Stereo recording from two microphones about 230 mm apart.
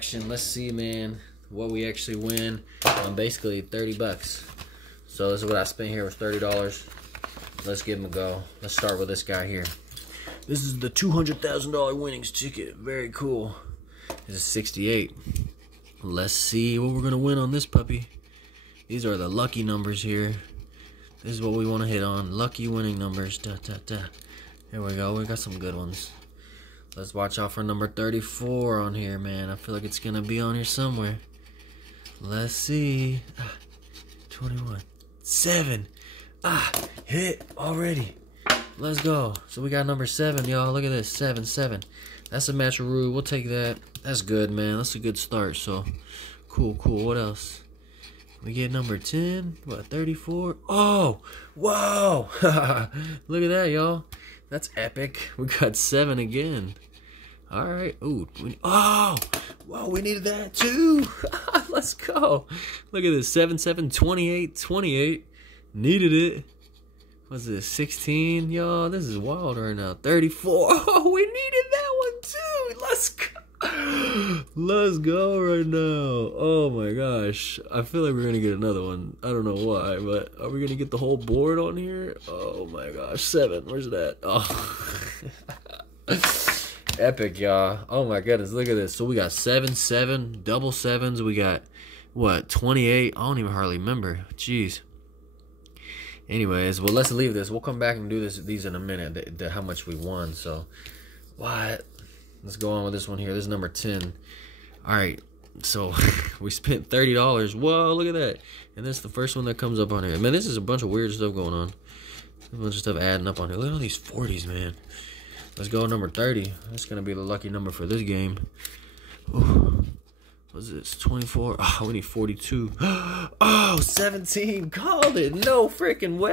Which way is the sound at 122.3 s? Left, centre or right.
Right.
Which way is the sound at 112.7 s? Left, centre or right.
Right.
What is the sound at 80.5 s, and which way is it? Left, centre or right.
Speech, right.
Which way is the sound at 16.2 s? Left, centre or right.
Right.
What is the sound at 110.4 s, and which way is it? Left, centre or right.
Speech, right.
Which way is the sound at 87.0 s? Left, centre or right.
Centre.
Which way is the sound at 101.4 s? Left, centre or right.
Centre.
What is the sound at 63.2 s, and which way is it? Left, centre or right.
Speech, right.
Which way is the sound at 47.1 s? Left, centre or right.
Right.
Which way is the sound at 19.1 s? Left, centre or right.
Right.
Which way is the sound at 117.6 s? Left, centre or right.
Right.